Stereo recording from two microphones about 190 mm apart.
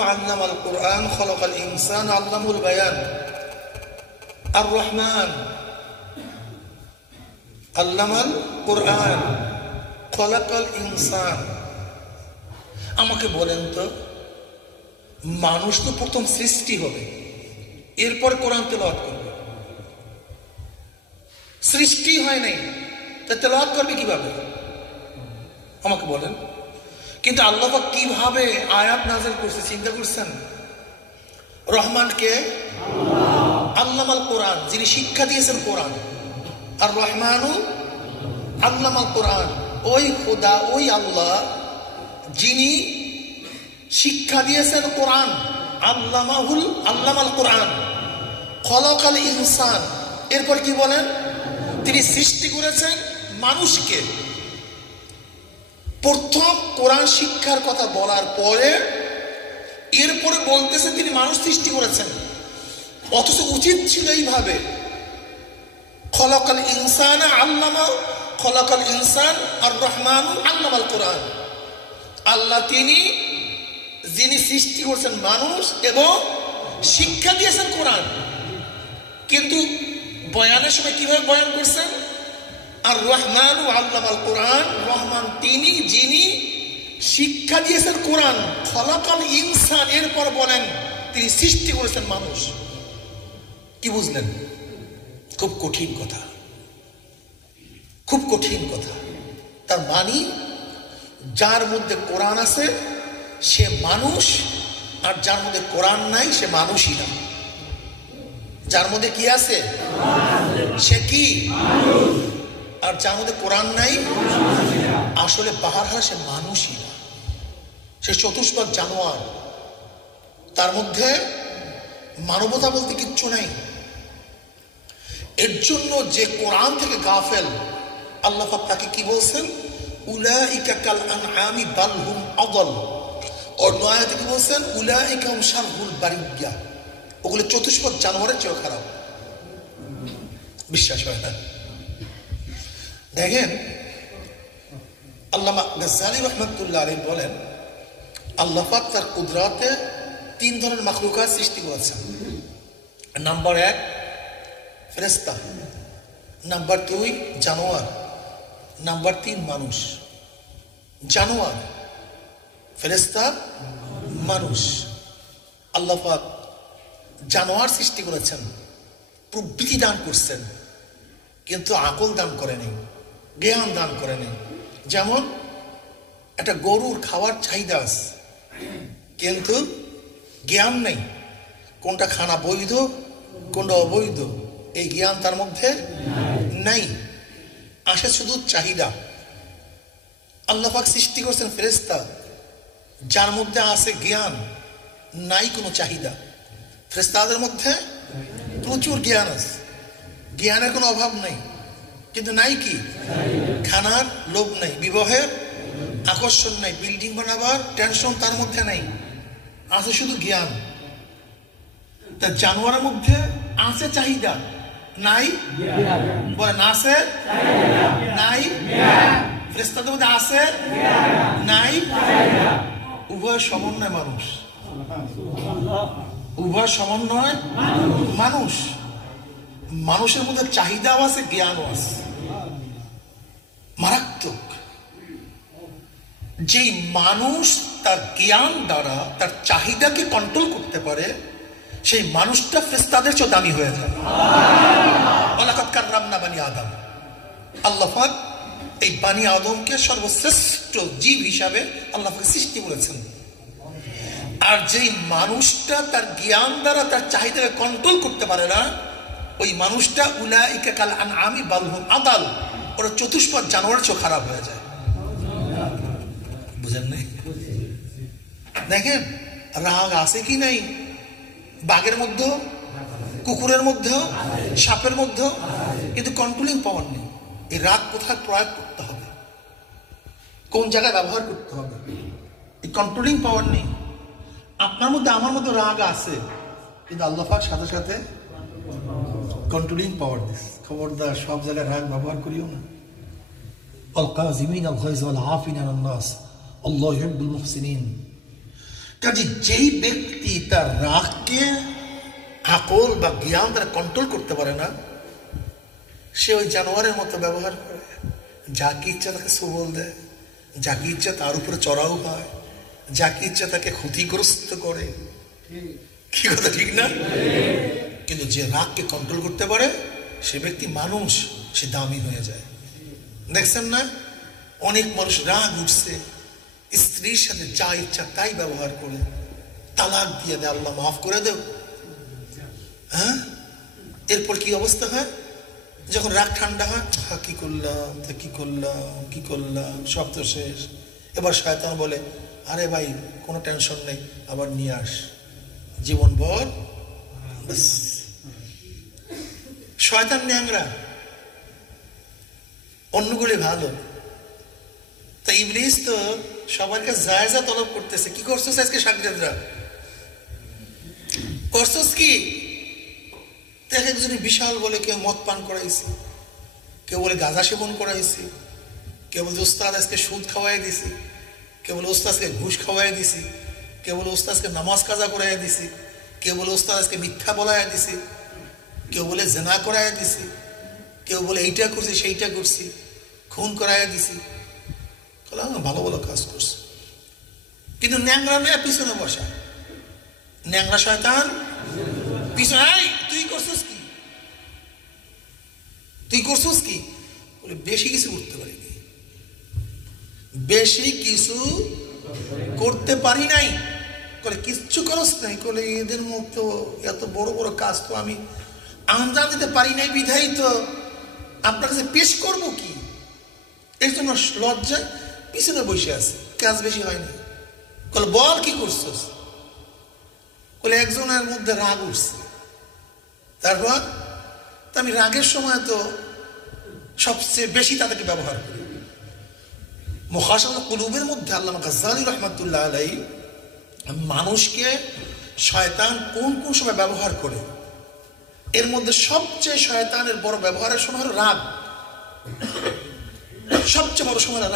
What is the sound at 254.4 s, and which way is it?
Speech, 65° left (ahead or behind).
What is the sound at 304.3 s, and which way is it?
A man's voice, 50° left (ahead or behind).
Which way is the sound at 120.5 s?
60° left (ahead or behind).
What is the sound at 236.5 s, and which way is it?
Speech, 60° left (ahead or behind).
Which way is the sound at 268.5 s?
65° left (ahead or behind).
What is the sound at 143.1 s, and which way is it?
A man's voice, 60° left (ahead or behind).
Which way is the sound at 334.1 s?
60° left (ahead or behind).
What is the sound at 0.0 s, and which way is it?
A man's voice, 60° left (ahead or behind).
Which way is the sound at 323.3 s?
60° left (ahead or behind).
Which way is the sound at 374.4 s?
60° left (ahead or behind).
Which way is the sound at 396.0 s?
55° left (ahead or behind).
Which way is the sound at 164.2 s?
60° left (ahead or behind).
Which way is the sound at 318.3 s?
55° left (ahead or behind).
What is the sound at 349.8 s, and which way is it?
A man's voice, 60° left (ahead or behind).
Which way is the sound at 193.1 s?
60° left (ahead or behind).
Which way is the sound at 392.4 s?
60° left (ahead or behind).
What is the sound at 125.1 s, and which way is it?
A man's voice, 60° left (ahead or behind).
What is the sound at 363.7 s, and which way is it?
A man's voice, 60° left (ahead or behind).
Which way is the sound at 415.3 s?
60° left (ahead or behind).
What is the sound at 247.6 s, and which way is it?
Speech, 65° left (ahead or behind).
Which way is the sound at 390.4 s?
60° left (ahead or behind).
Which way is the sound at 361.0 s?
60° left (ahead or behind).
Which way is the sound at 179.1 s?
60° left (ahead or behind).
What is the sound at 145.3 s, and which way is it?
A man's voice, 60° left (ahead or behind).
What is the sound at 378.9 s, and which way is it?
A man's voice, 60° left (ahead or behind).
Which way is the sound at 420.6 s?
60° left (ahead or behind).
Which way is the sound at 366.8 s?
60° left (ahead or behind).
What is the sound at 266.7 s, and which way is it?
A man's voice, 65° left (ahead or behind).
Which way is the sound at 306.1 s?
55° left (ahead or behind).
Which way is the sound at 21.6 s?
60° left (ahead or behind).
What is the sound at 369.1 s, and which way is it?
A man's voice, 55° left (ahead or behind).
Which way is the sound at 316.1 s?
65° left (ahead or behind).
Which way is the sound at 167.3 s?
60° left (ahead or behind).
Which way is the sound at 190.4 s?
60° left (ahead or behind).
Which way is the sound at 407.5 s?
60° left (ahead or behind).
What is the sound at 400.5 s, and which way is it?
A woman's voice, 65° left (ahead or behind).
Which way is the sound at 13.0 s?
60° left (ahead or behind).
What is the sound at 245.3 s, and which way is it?
Speech, 65° left (ahead or behind).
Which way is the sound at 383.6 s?
55° left (ahead or behind).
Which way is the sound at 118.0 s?
60° left (ahead or behind).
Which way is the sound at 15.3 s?
60° left (ahead or behind).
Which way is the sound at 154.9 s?
60° left (ahead or behind).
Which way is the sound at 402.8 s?
60° left (ahead or behind).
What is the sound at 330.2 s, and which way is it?
A man's voice, 60° left (ahead or behind).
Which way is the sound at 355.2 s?
60° left (ahead or behind).